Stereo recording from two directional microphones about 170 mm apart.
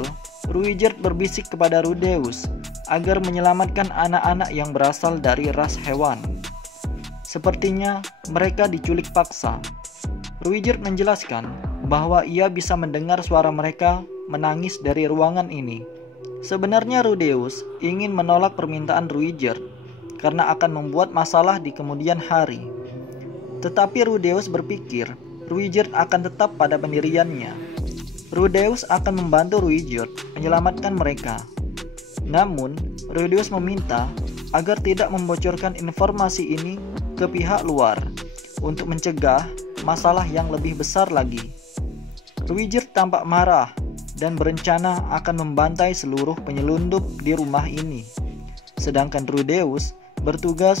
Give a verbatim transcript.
Ruijerd berbisik kepada Rudeus agar menyelamatkan anak-anak yang berasal dari ras hewan. Sepertinya mereka diculik paksa. Ruijerd menjelaskan bahwa ia bisa mendengar suara mereka menangis dari ruangan ini. Sebenarnya Rudeus ingin menolak permintaan Ruijerd karena akan membuat masalah di kemudian hari. Tetapi Rudeus berpikir Ruijerd akan tetap pada pendiriannya. Rudeus akan membantu Ruijerd menyelamatkan mereka. Namun, Rudeus meminta agar tidak membocorkan informasi ini ke pihak luar untuk mencegah masalah yang lebih besar lagi. Ruijerd tampak marah dan berencana akan membantai seluruh penyelundup di rumah ini. Sedangkan Rudeus bertugas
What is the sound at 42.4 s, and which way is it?
Speech, 35° left (ahead or behind).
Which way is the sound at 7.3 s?
30° left (ahead or behind).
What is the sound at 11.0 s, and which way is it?
Speech, 30° left (ahead or behind).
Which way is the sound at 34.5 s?
40° left (ahead or behind).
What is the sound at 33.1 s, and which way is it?
Speech, 40° left (ahead or behind).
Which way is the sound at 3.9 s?
35° left (ahead or behind).